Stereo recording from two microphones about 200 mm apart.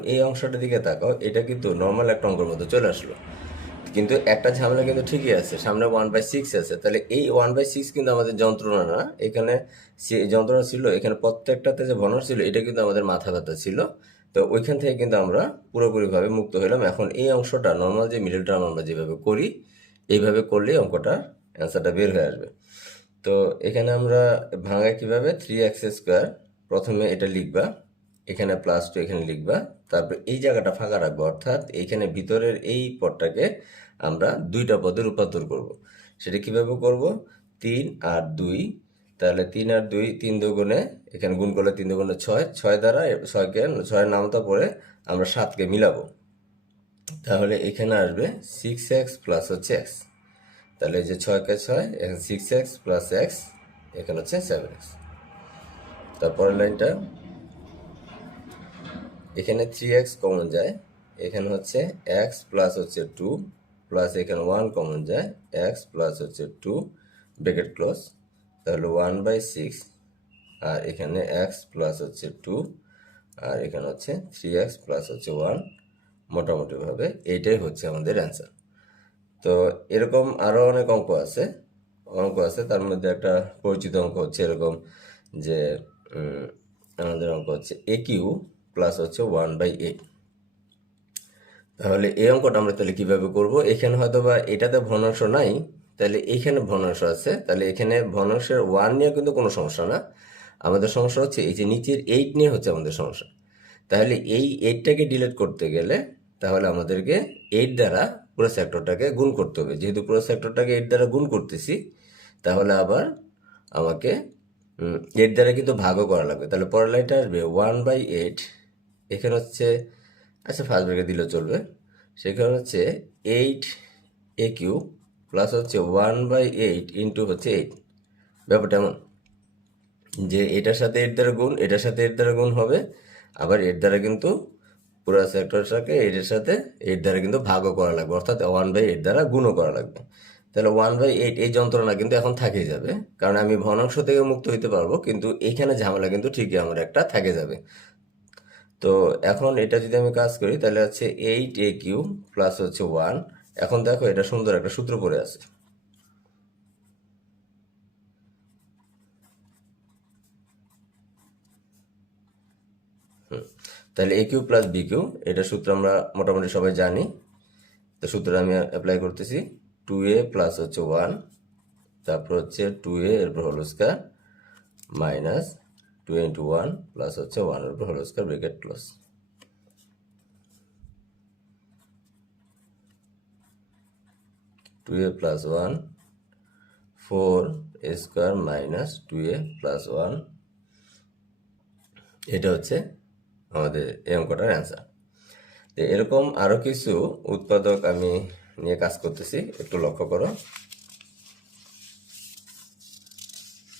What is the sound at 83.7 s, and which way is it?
Speech, 50° right (ahead or behind).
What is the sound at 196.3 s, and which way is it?
Speech, 50° right (ahead or behind).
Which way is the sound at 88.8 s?
50° right (ahead or behind).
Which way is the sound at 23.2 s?
50° right (ahead or behind).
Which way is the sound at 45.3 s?
50° right (ahead or behind).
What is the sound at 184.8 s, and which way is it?
Speech, 50° right (ahead or behind).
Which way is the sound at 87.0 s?
55° right (ahead or behind).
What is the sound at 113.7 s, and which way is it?
A man's voice, 45° right (ahead or behind).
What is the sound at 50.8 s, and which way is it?
Speech, 50° right (ahead or behind).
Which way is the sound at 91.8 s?
50° right (ahead or behind).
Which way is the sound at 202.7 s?
15° right (ahead or behind).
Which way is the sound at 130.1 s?
45° right (ahead or behind).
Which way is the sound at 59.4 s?
50° right (ahead or behind).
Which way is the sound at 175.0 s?
50° right (ahead or behind).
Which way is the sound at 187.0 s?
50° right (ahead or behind).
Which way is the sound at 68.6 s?
45° right (ahead or behind).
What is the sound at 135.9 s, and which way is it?
A man's voice, 50° right (ahead or behind).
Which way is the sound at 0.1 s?
50° right (ahead or behind).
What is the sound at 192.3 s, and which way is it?
Speech, 45° right (ahead or behind).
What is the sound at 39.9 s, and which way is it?
Speech, 50° right (ahead or behind).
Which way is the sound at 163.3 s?
50° right (ahead or behind).